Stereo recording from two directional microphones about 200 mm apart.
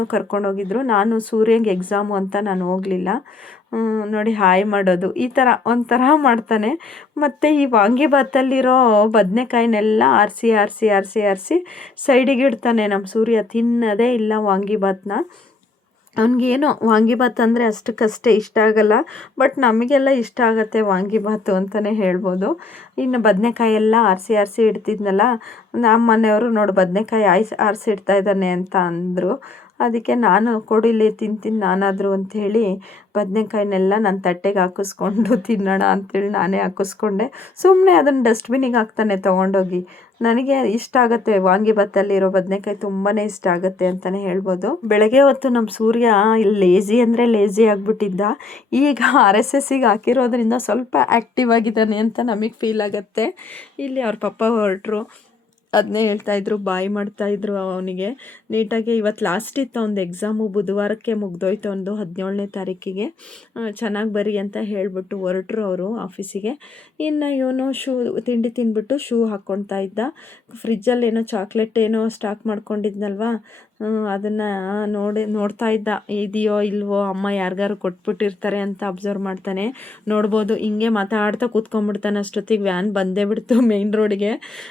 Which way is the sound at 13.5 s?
40° left (ahead or behind).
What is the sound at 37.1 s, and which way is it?
Speech, 45° left (ahead or behind).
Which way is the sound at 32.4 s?
50° left (ahead or behind).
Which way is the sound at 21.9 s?
5° right (ahead or behind).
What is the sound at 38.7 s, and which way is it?
Speech, 10° right (ahead or behind).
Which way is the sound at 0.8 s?
5° left (ahead or behind).